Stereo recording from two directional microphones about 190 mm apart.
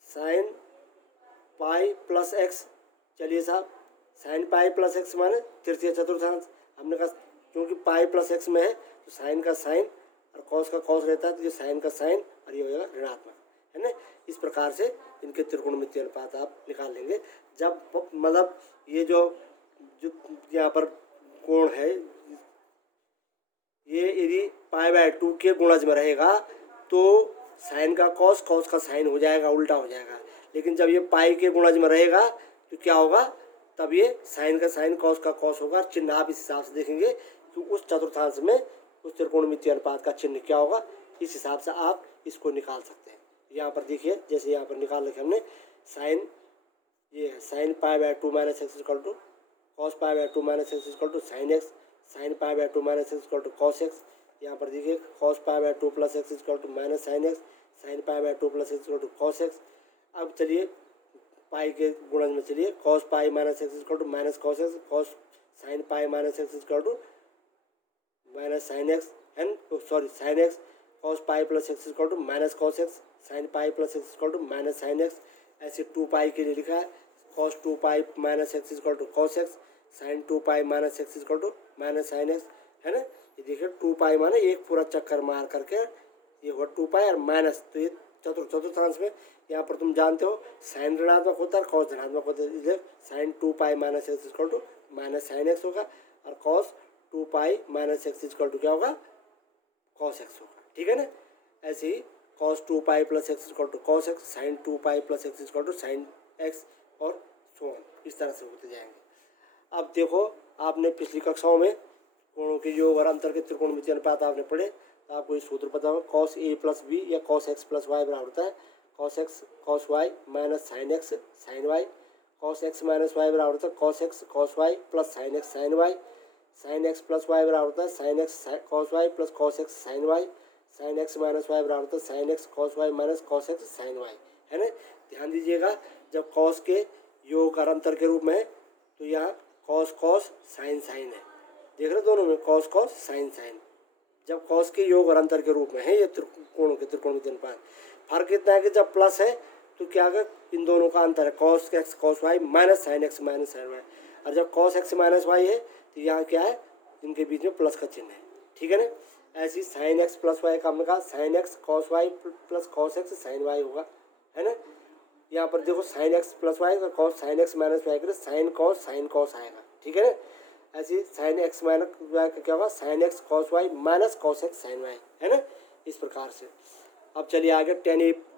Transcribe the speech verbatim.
Sine pi plus x. चलिए साहब, sine pi plus x माने तृतीय चतुर्थांश। हमने कहा क्योंकि पाई प्लस एक्स में है तो साइन का साइन और कॉस का कॉस रहता है, तो ये साइन का साइन और ये हो जाएगा ऋणात्मक, है ना। इस प्रकार से इनके त्रिकोणमितीय अनुपात आप निकाल लेंगे। जब मतलब ये जो जो यहाँ पर कोण है ये यदि पाई बाय टू के गुणज में रहेगा तो साइन का कॉस कॉस का साइन हो जाएगा, उल्टा हो जाएगा। लेकिन जब ये पाई के गुणज में रहेगा तो क्या होगा, तब ये साइन का साइन कॉस का कॉस होगा। चिन्ह आप इस हिसाब से देखेंगे तो उस चतुर्थांश में उस त्रिकोणमितीय अनुपात का चिन्ह क्या होगा, इस हिसाब से आप इसको निकाल सकते हैं। यहाँ पर देखिए, जैसे यहाँ पर निकाल रखे हमने साइन, ये है sine pi by two minus x equal to cos pi by two minus x equal to sine x, sine pi by two minus x equal to cos x. यहाँ पर देखिए cos pi by two plus x equal to minus sine x, sine pi by two plus x equal to cos x. अब चलिए पाई के गुणन में चलिए cos pi minus x equal to minus cos x, cos sine pi minus x equal to minus sine x and sorry sine x, cos pi plus x equal to minus cos x, sine pi plus x equal to minus sine x. ऐसे to पाई के लिए लिखा है cos two pi minus x equal to cos x, sign to pi minus x equal to minus sine x, है ना। ये देखिए to पाई माने एक पूरा चक्कर मार करके ये हुआ टू पाई और माइनस, तो ये चतुर्थ चतुर्थांश में यहाँ पर तुम जानते हो साइन ऋणात्मक होता है और कॉस धनात्मक होता है। इसलिए sign to pi minus x equal to minus sine x होगा और cos two pi minus x equal to क्या होगा, कॉस एक्स होगा, ठीक है ना। ऐसे ही cos two pi plus x equal to cos x, sign to pi plus x equal to sine x और सो ऑन, इस तरह से होते जाएंगे। अब देखो, आपने पिछली कक्षाओं में कोणों के योग और अंतर के त्रिकोणमितीय अनुपात आपने पढ़े, तो आपको ये सूत्र पता होगा कॉस ए प्लस बी या कॉस एक्स प्लस वाई बराबर होता है cos x cos Y minus sine x sign Y. Cos x minus Y बराबर होता है cos x cos Y plus sine x sign Y. Sine x plus Y बराबर होता है sine x cos Y plus cos x sign Y. Sine x minus Y बराबर होता है sine x cos Y minus cos x sign Y, है ना। ध्यान दीजिएगा, जब कॉस के योग और अंतर के रूप में है तो यहाँ कॉस कॉस साइन साइन है, देख रहे दोनों में कॉस कॉस साइन साइन। जब कॉस के योग और अंतर के रूप में है ये त्रिकोणों के त्रिकोणमितीय अनुपात, फर्क इतना है कि जब प्लस है तो क्या है, इन दोनों का अंतर है cos x cos Y minus sine x minus sign Y. और जब कॉस एक्स माइनस वाई है तो यहाँ क्या है, इनके बीच में प्लस का चिन्ह है, ठीक है ना। ऐसी साइन एक्स प्लस वाई का हमने कहा sine x cos Y plus cos x sign Y होगा, है ना। यहाँ पर देखो साइन एक्स प्लस वाई का cos sine x minus Y करे साइन कॉस साइन कॉस आएगा, ठीक है ना। ऐसी साइन एक्स माइनस वाई का क्या होगा, sine x cos Y minus cos x sign Y, है ना, इस प्रकार से। अब चलिए आगे टेन ए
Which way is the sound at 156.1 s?
40° left (ahead or behind).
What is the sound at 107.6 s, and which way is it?
A man's voice, 55° left (ahead or behind).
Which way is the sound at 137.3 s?
40° left (ahead or behind).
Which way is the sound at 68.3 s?
40° left (ahead or behind).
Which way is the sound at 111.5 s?
45° left (ahead or behind).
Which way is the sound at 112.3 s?
45° left (ahead or behind).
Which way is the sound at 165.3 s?
15° left (ahead or behind).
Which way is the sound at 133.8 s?
25° left (ahead or behind).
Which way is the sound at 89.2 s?
45° left (ahead or behind).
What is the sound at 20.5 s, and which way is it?
Speech, 45° left (ahead or behind).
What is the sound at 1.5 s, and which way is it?
Speech, 40° left (ahead or behind).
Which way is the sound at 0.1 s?
45° left (ahead or behind).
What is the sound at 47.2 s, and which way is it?
A man's voice, 35° left (ahead or behind).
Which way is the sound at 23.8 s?
45° left (ahead or behind).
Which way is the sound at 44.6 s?
35° left (ahead or behind).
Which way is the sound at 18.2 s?
55° left (ahead or behind).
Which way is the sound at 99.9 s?
45° left (ahead or behind).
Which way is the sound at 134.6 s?
45° left (ahead or behind).